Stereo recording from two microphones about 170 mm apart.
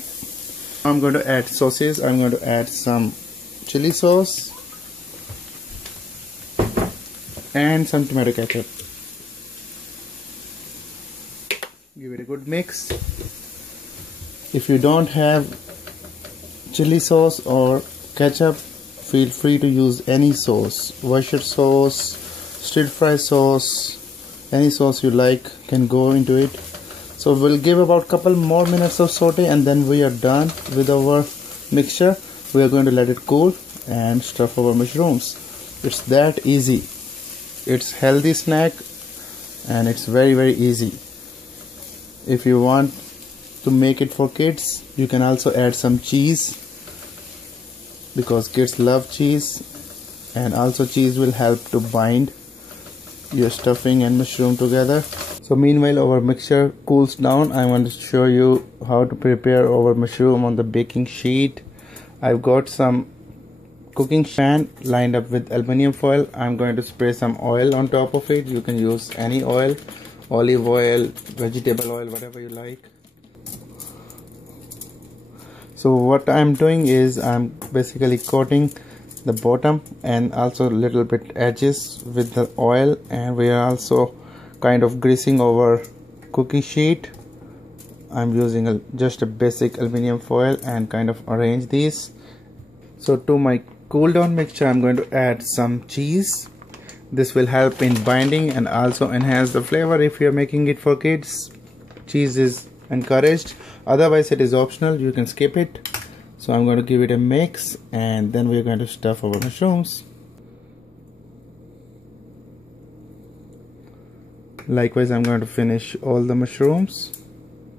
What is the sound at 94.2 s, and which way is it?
Speech, 5° right (ahead or behind).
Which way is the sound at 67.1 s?
10° left (ahead or behind).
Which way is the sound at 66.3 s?
10° right (ahead or behind).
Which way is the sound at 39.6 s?
20° left (ahead or behind).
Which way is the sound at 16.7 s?
35° left (ahead or behind).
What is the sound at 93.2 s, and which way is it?
Speech, 5° left (ahead or behind).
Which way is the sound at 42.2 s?
20° left (ahead or behind).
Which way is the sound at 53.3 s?
30° left (ahead or behind).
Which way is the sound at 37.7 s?
5° left (ahead or behind).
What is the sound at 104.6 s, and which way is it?
Speech, 35° left (ahead or behind).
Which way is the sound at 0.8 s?
5° left (ahead or behind).